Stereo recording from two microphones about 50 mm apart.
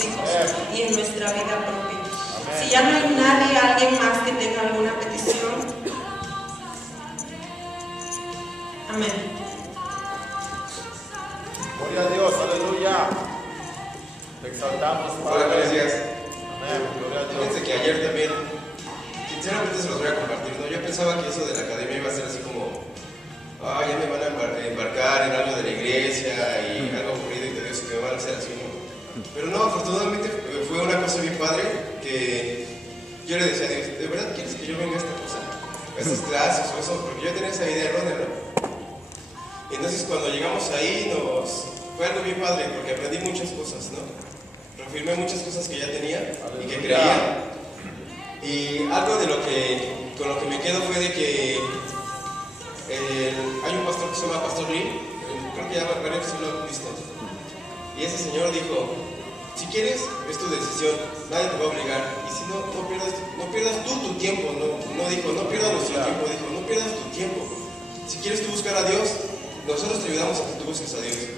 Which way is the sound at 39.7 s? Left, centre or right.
Centre.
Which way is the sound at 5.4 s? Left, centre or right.
Centre.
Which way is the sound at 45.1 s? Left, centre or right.
Centre.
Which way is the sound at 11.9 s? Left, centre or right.
Right.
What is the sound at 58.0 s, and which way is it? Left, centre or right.
Speech, centre.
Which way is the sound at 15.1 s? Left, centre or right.
Centre.